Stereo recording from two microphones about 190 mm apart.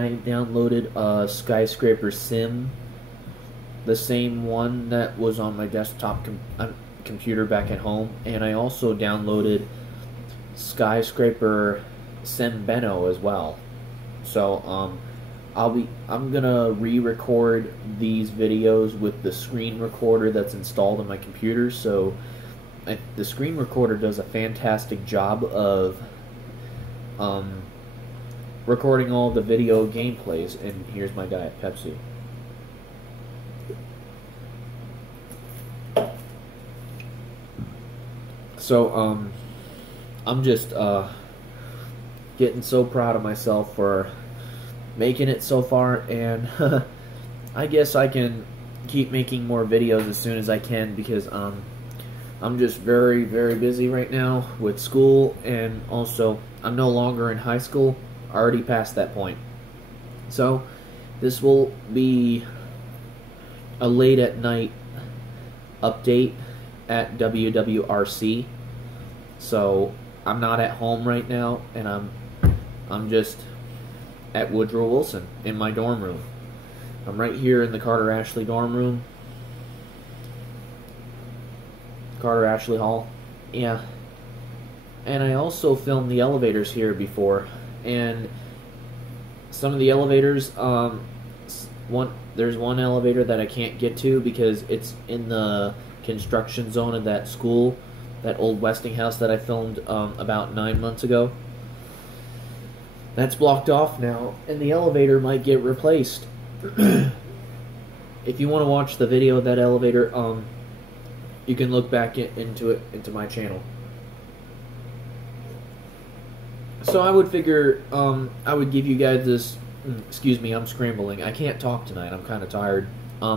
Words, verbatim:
I downloaded uh, Skyscraper Sim, the same one that was on my desktop com uh, computer back at home, and I also downloaded Skyscraper Sim Beno as well. So um, I'll be I'm gonna re-record these videos with the screen recorder that's installed on my computer. So I, the screen recorder does a fantastic job of um, recording all the video gameplays. And here's my Diet Pepsi. So um, I'm just uh, getting so proud of myself for making it so far, and I guess I can keep making more videos as soon as I can, because um, I'm just very, very busy right now with school, and also I'm no longer in high school. I already passed that point. So this will be a late at night update at W W R C. So I'm not at home right now, and I'm I'm just at Woodrow Wilson in my dorm room. I'm right here in the Carter Ashley dorm room. Carter Ashley Hall. Yeah. And I also filmed the elevators here before, and some of the elevators, um, one there's one elevator that I can't get to because it's in the construction zone of that school, that old Westinghouse that I filmed um, about nine months ago. That's blocked off now, and the elevator might get replaced. If you want to watch the video of that elevator, um, you can look back in, into it into my channel. So I would figure um, I would give you guys this. Excuse me, I'm scrambling. I can't talk tonight. I'm kind of tired.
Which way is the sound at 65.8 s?
20° left (ahead or behind).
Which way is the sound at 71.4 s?
90° right.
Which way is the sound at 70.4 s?
20° left (ahead or behind).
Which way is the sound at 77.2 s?
20° left (ahead or behind).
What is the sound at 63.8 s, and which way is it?
Speech, 20° left (ahead or behind).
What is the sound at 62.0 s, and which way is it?
Speech, 15° left (ahead or behind).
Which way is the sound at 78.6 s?
65° right (ahead or behind).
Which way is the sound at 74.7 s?
20° left (ahead or behind).